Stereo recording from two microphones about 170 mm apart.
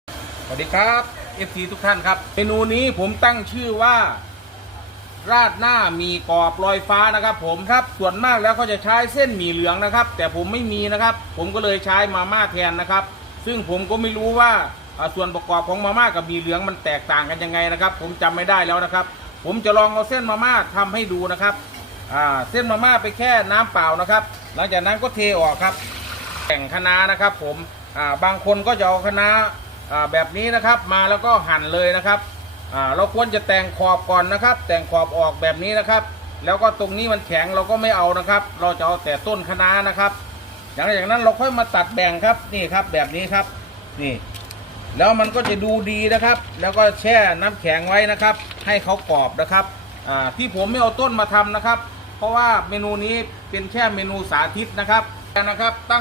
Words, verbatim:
สวัสดีครับ เอฟ ซี ทุกท่านครับเมนูนี้ผมตั้งชื่อว่าราดหน้าหมี่กรอบลอยฟ้านะครับผมครับส่วนมากแล้วก็จะใช้เส้นหมี่เหลืองนะครับแต่ผมไม่มีนะครับผมก็เลยใช้มาม่าแทนนะครับซึ่งผมก็ไม่รู้ว่าส่วนประกอบของมาม่ากับหมี่เหลืองมันแตกต่างกันยังไงนะครับผมจำไม่ได้แล้วนะครับผมจะลองเอาเส้นมาม่าทำให้ดูนะครับอ่าเส้นมาม่าไปแค่น้ำเปล่านะครับหลังจากนั้นก็เทออกครับแต่งคะน้านะครับผมอ่าบางคนก็จะเอาคะน้าอ่าแบบนี้นะครับมาแล้วก็หั่นเลยนะครับอ่าเราควรจะแต่งขอบก่อนนะครับแต่งขอบออกแบบนี้นะครับแล้วก็ตรงนี้มันแข็งเราก็ไม่เอานะครับเราจะเอาแต่ต้นคะน้านะครับหลังจากนั้นเราค่อยมาตัดแบ่งครับนี่ครับแบบนี้ครับนี่แล้วมันก็จะดูดีนะครับแล้วก็แช่น้ำแข็งไว้นะครับให้เขากรอบนะครับอ่าที่ผมไม่เอาต้นมาทำนะครับเพราะว่าเมนูนี้เป็นแค่เมนูสาธิตนะครับนะครับตั้ง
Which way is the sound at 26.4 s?
20° left (ahead or behind).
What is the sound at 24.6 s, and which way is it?
Speech, 40° left (ahead or behind).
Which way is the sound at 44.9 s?
55° left (ahead or behind).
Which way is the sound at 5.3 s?
30° left (ahead or behind).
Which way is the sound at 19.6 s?
20° left (ahead or behind).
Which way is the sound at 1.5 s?
25° left (ahead or behind).